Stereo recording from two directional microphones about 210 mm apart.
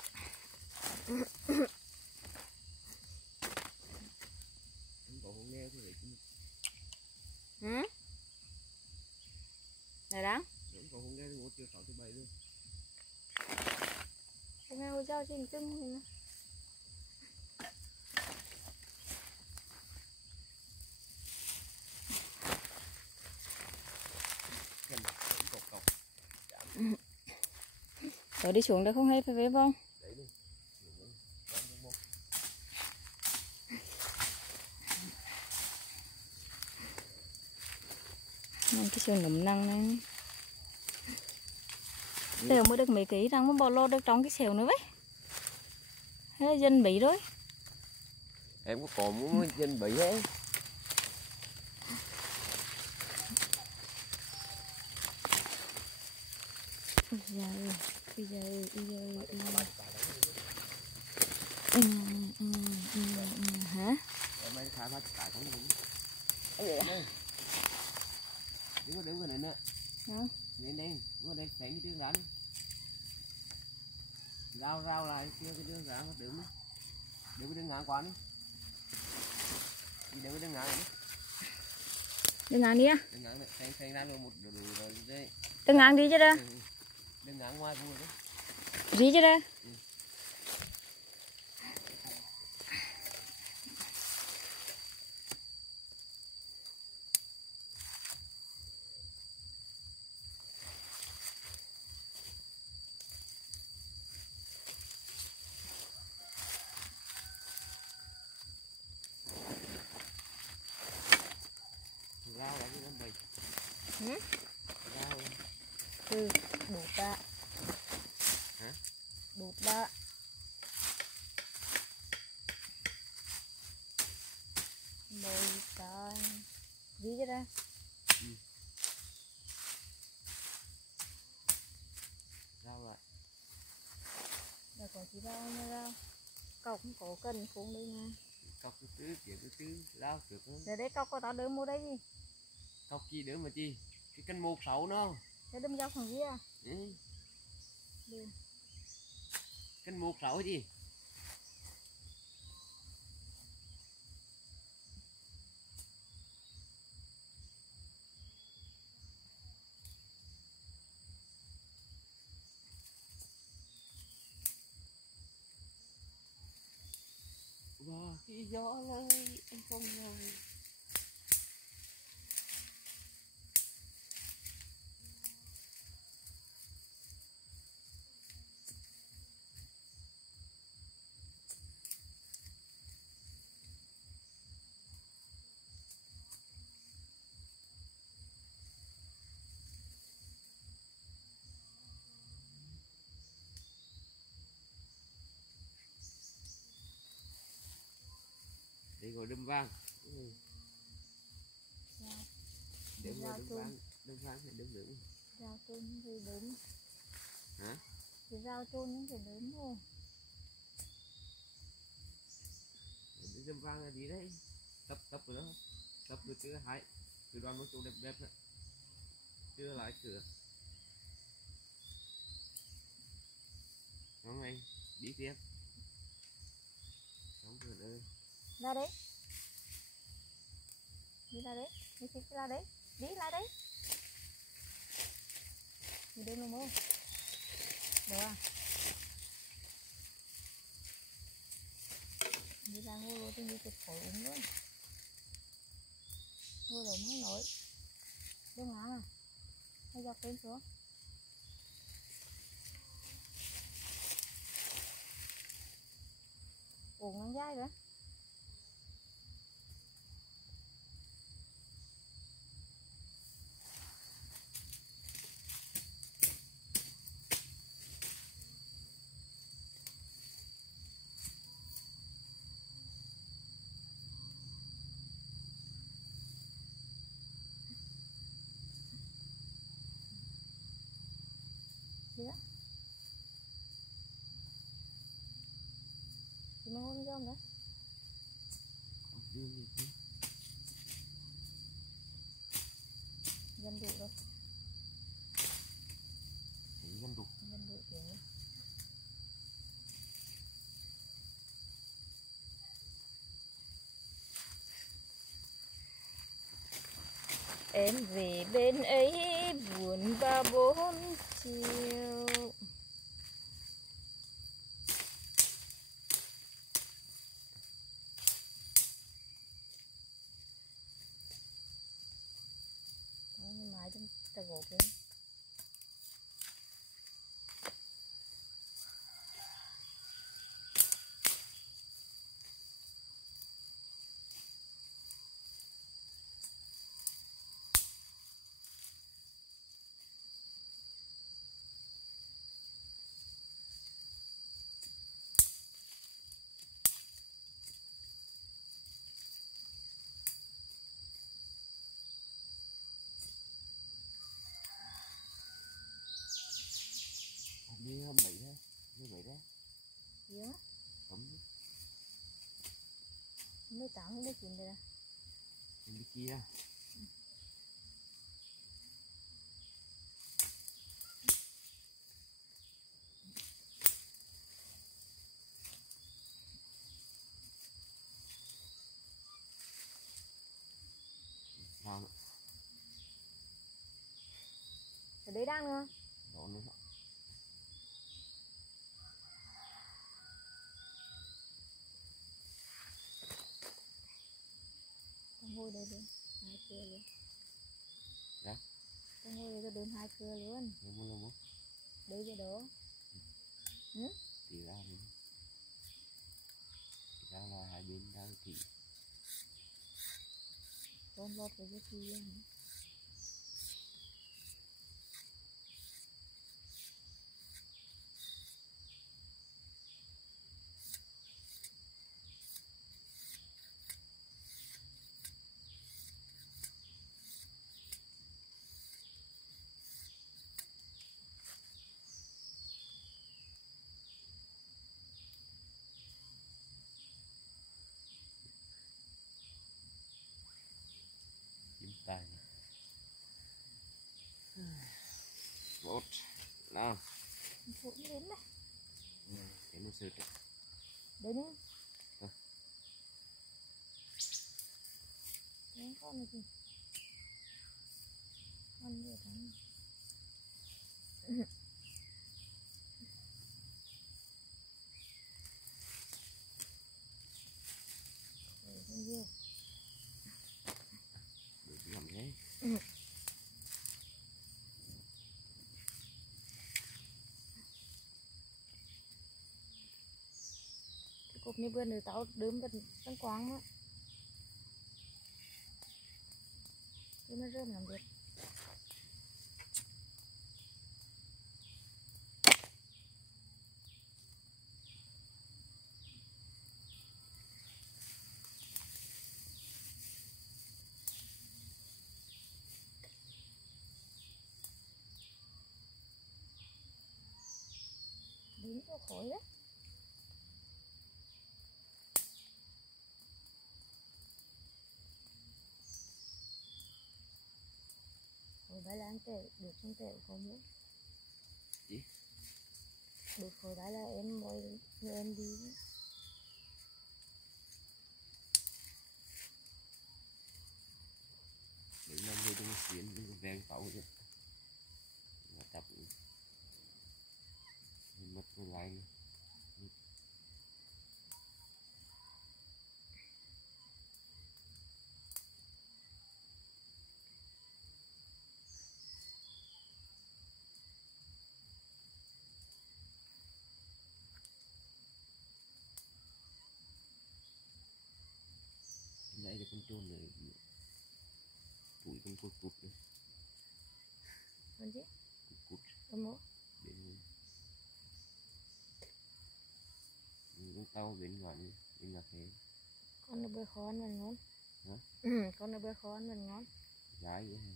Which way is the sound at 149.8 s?
40° left (ahead or behind).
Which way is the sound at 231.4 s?
10° left (ahead or behind).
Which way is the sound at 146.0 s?
25° left (ahead or behind).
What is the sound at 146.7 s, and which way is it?
Cricket, 40° left (ahead or behind).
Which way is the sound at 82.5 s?
45° left (ahead or behind).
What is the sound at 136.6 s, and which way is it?
Cricket, 10° left (ahead or behind).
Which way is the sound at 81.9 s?
20° left (ahead or behind).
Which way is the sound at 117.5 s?
10° right (ahead or behind).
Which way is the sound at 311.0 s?
15° right (ahead or behind).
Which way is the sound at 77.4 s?
25° left (ahead or behind).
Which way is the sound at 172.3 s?
45° left (ahead or behind).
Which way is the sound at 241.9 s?
35° left (ahead or behind).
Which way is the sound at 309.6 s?
Centre (ahead or behind).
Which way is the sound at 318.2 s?
30° left (ahead or behind).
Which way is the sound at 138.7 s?
40° left (ahead or behind).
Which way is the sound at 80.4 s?
10° left (ahead or behind).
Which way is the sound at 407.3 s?
35° left (ahead or behind).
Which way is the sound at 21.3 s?
30° left (ahead or behind).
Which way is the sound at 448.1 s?
Centre (ahead or behind).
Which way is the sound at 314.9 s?
30° left (ahead or behind).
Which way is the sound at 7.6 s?
10° left (ahead or behind).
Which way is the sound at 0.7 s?
15° left (ahead or behind).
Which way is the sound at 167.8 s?
40° left (ahead or behind).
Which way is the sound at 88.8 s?
25° left (ahead or behind).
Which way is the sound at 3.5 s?
10° left (ahead or behind).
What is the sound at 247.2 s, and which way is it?
Speech, 15° left (ahead or behind).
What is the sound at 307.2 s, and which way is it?
Livestock, 10° right (ahead or behind).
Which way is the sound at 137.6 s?
5° left (ahead or behind).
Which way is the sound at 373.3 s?
30° left (ahead or behind).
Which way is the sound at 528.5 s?
45° left (ahead or behind).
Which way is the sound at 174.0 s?
45° left (ahead or behind).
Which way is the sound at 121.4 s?
40° left (ahead or behind).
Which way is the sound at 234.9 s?
35° left (ahead or behind).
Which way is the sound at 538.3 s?
35° left (ahead or behind).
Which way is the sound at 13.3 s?
10° left (ahead or behind).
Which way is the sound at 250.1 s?
15° left (ahead or behind).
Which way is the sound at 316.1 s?
30° left (ahead or behind).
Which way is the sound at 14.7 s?
10° left (ahead or behind).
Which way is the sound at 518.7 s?
Centre (ahead or behind).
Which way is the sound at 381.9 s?
35° left (ahead or behind).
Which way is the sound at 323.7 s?
10° left (ahead or behind).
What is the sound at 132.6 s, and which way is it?
Cricket, 40° left (ahead or behind).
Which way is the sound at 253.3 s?
35° left (ahead or behind).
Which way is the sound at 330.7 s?
30° left (ahead or behind).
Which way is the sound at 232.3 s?
10° left (ahead or behind).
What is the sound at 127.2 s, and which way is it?
Cricket, 5° left (ahead or behind).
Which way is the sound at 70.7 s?
30° left (ahead or behind).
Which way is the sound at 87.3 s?
40° left (ahead or behind).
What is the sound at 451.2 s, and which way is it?
Speech, 15° left (ahead or behind).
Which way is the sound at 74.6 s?
30° left (ahead or behind).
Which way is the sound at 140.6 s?
10° left (ahead or behind).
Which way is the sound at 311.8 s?
Centre (ahead or behind).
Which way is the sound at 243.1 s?
35° left (ahead or behind).